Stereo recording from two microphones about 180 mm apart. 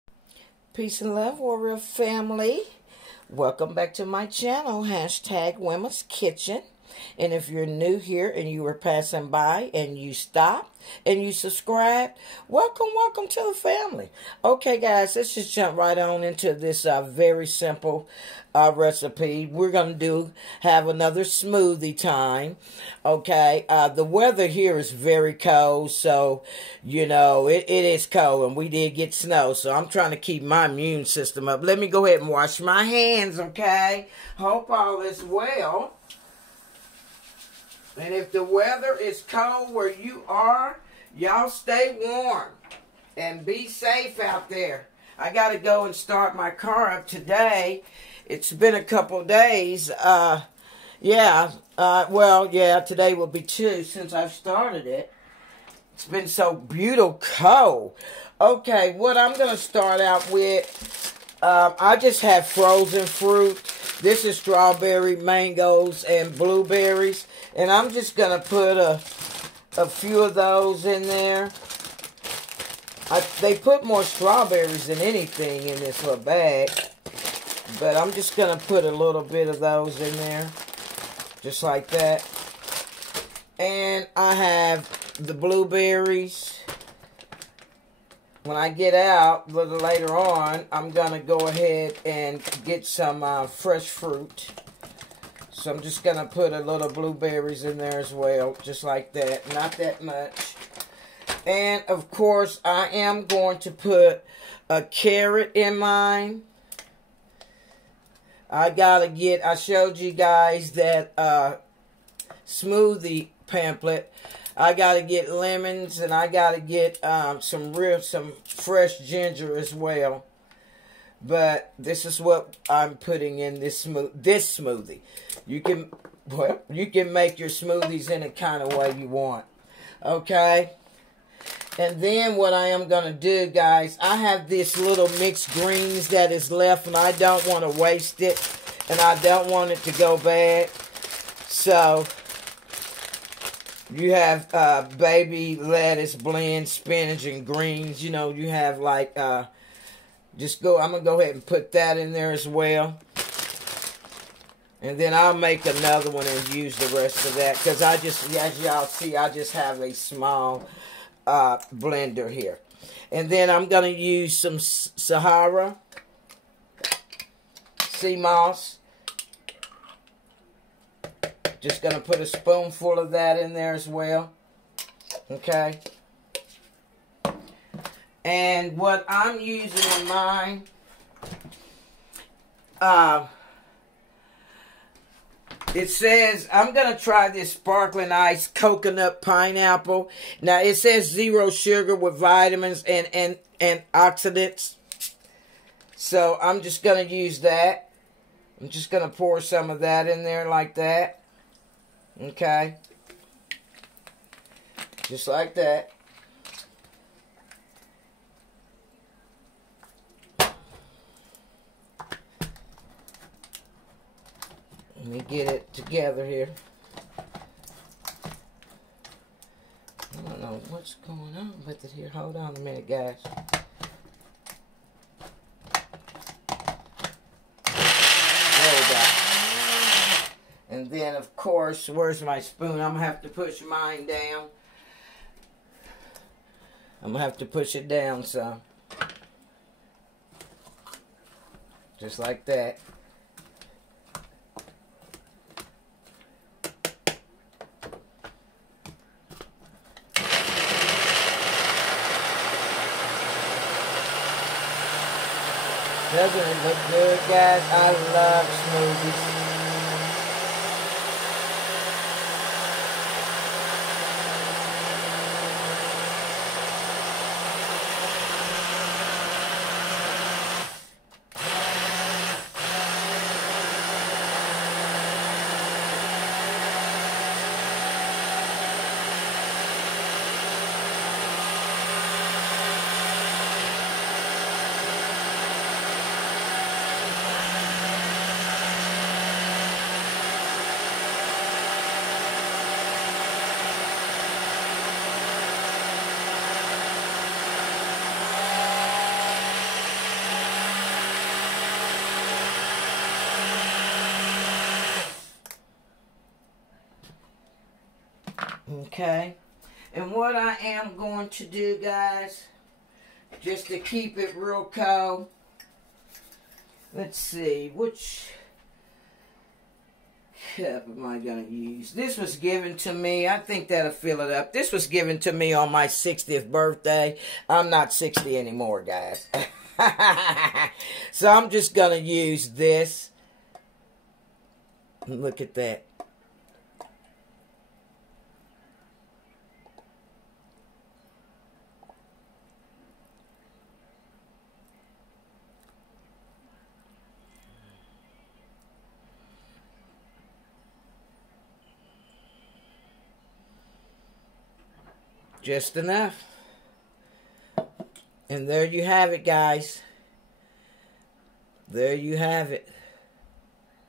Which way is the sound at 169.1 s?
5° right (ahead or behind).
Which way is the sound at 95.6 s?
25° right (ahead or behind).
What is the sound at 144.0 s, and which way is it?
Speech, 20° right (ahead or behind).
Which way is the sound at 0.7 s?
25° right (ahead or behind).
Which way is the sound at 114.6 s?
30° right (ahead or behind).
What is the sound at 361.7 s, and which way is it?
Speech, 30° right (ahead or behind).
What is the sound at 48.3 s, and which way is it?
Speech, 10° right (ahead or behind).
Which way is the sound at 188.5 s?
20° right (ahead or behind).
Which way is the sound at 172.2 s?
25° right (ahead or behind).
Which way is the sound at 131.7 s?
25° right (ahead or behind).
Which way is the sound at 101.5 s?
20° right (ahead or behind).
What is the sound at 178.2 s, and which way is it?
Speech, 5° right (ahead or behind).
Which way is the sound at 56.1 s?
10° right (ahead or behind).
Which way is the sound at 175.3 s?
20° right (ahead or behind).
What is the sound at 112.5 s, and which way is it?
Speech, 30° right (ahead or behind).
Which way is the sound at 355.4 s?
30° right (ahead or behind).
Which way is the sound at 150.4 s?
25° right (ahead or behind).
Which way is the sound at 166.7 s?
Centre (ahead or behind).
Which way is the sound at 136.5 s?
30° right (ahead or behind).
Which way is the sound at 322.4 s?
10° left (ahead or behind).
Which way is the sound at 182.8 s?
20° left (ahead or behind).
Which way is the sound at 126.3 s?
25° right (ahead or behind).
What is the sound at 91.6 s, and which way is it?
Speech, 20° right (ahead or behind).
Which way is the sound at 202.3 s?
20° right (ahead or behind).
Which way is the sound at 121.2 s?
25° right (ahead or behind).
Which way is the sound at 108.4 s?
30° right (ahead or behind).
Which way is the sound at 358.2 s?
30° right (ahead or behind).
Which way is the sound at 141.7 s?
25° right (ahead or behind).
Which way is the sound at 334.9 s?
30° right (ahead or behind).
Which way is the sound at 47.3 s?
5° left (ahead or behind).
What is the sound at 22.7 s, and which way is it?
Speech, 35° right (ahead or behind).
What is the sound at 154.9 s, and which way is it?
Speech, 25° right (ahead or behind).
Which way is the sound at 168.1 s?
25° right (ahead or behind).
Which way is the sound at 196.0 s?
20° right (ahead or behind).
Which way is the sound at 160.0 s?
25° right (ahead or behind).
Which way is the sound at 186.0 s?
15° left (ahead or behind).